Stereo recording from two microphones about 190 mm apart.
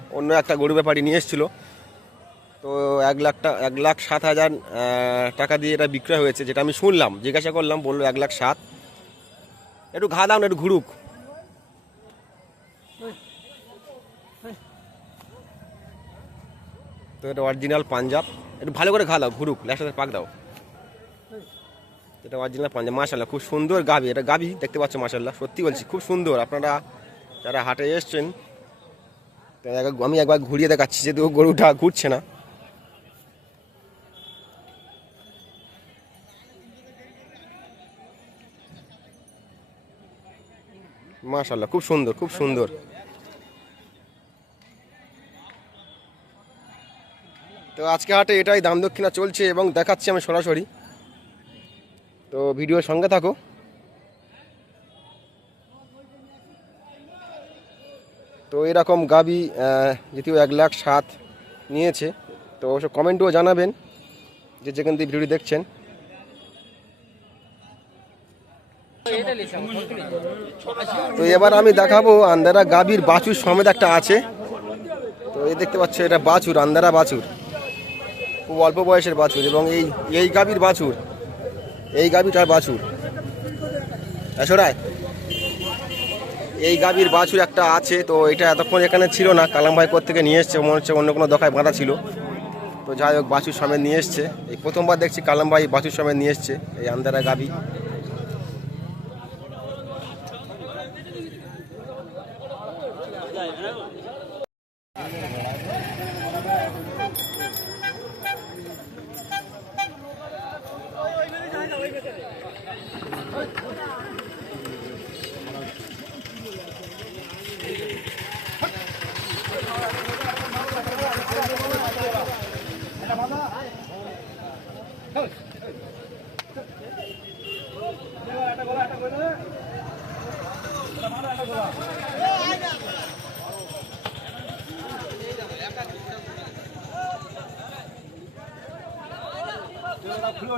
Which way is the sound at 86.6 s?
5° left (ahead or behind).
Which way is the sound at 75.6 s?
5° left (ahead or behind).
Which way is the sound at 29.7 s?
5° left (ahead or behind).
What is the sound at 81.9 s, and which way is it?
Speech, 10° left (ahead or behind).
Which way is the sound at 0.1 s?
Centre (ahead or behind).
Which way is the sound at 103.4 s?
30° right (ahead or behind).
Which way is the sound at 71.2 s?
5° left (ahead or behind).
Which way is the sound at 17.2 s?
Centre (ahead or behind).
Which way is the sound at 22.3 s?
Centre (ahead or behind).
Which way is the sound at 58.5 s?
Centre (ahead or behind).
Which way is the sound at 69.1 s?
50° left (ahead or behind).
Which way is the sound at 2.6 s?
Centre (ahead or behind).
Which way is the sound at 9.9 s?
5° left (ahead or behind).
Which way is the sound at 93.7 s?
Centre (ahead or behind).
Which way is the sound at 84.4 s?
10° left (ahead or behind).